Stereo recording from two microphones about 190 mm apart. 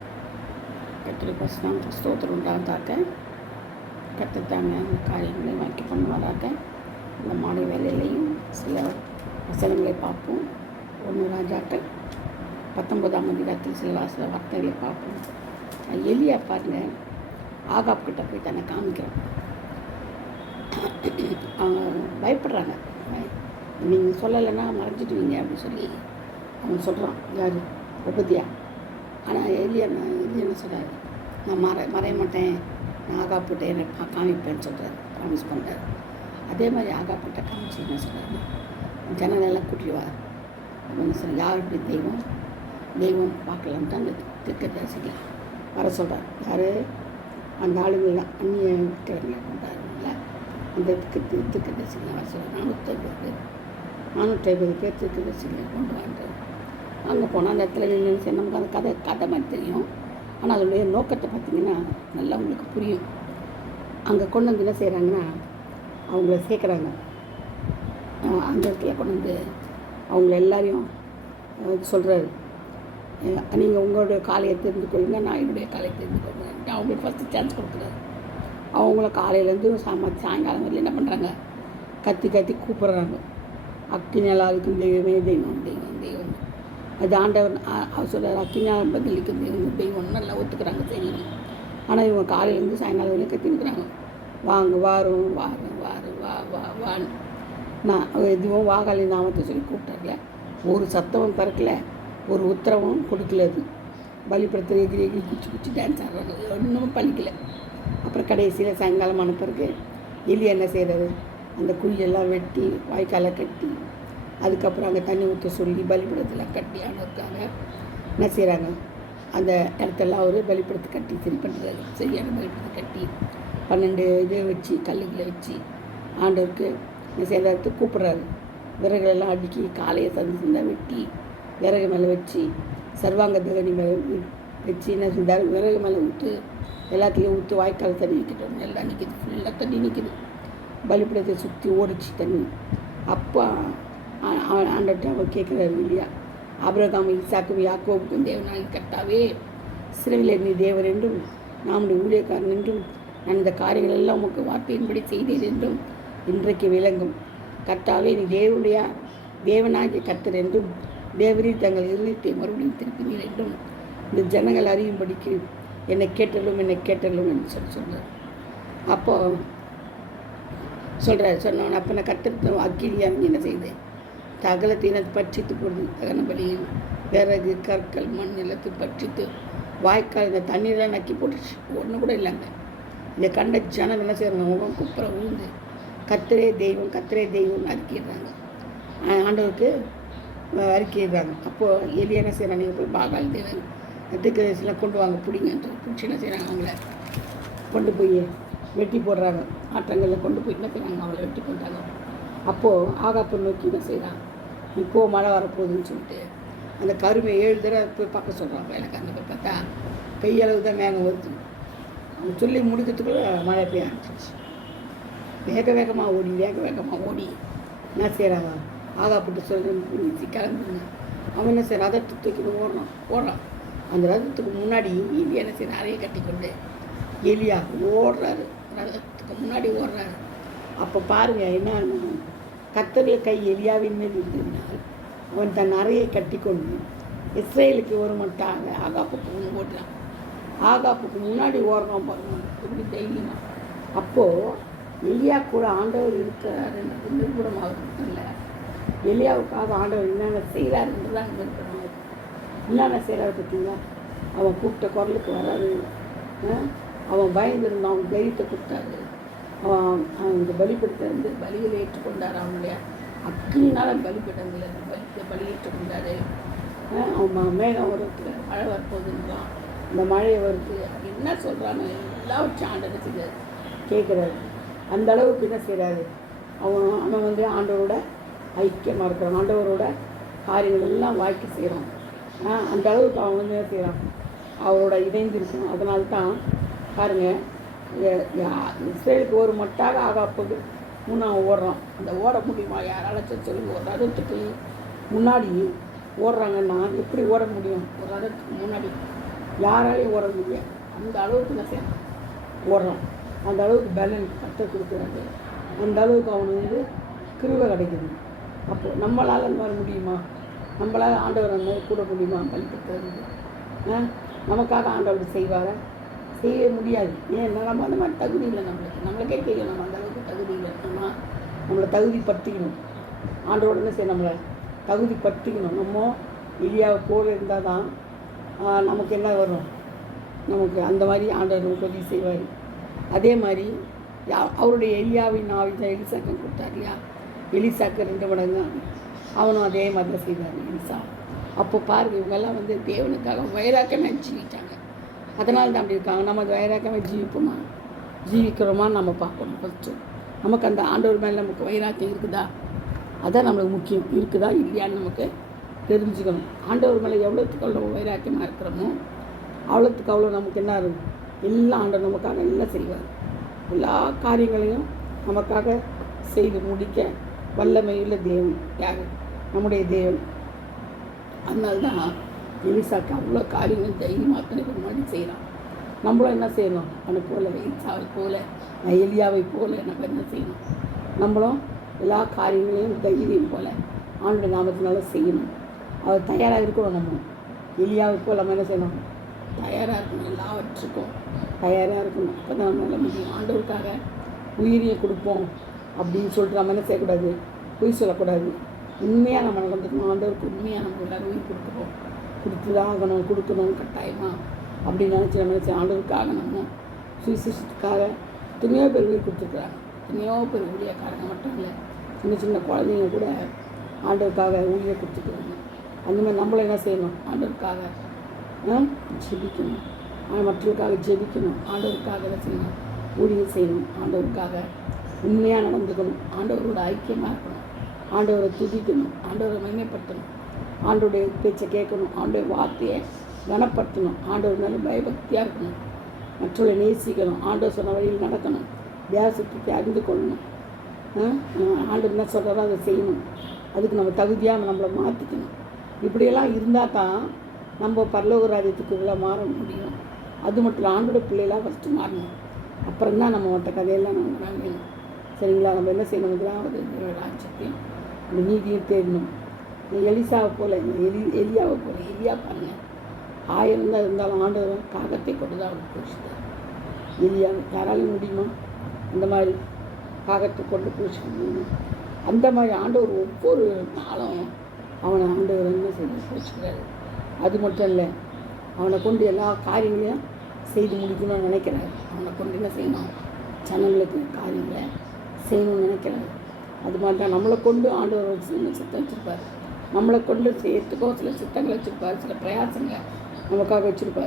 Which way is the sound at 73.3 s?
30° right (ahead or behind).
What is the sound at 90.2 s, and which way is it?
A woman's voice, 30° right (ahead or behind).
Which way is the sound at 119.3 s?
35° right (ahead or behind).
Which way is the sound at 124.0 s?
30° right (ahead or behind).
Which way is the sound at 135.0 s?
35° right (ahead or behind).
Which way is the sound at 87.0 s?
30° right (ahead or behind).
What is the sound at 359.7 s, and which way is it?
A man's voice, 30° right (ahead or behind).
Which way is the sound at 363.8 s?
30° right (ahead or behind).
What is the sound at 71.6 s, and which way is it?
A woman's voice, 30° right (ahead or behind).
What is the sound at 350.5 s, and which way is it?
Speech, 35° right (ahead or behind).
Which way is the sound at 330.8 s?
30° right (ahead or behind).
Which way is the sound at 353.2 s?
25° right (ahead or behind).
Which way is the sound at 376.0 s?
30° right (ahead or behind).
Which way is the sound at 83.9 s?
30° right (ahead or behind).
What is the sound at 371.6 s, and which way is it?
A man's voice, 30° right (ahead or behind).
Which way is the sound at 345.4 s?
35° right (ahead or behind).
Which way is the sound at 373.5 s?
25° right (ahead or behind).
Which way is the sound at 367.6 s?
30° right (ahead or behind).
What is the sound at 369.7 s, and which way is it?
Speech, 30° right (ahead or behind).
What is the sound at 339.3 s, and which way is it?
Speech, 35° right (ahead or behind).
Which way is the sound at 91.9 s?
30° right (ahead or behind).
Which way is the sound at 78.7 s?
30° right (ahead or behind).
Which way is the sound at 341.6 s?
35° right (ahead or behind).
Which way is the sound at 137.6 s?
35° right (ahead or behind).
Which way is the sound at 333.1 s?
35° right (ahead or behind).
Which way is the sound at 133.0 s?
35° right (ahead or behind).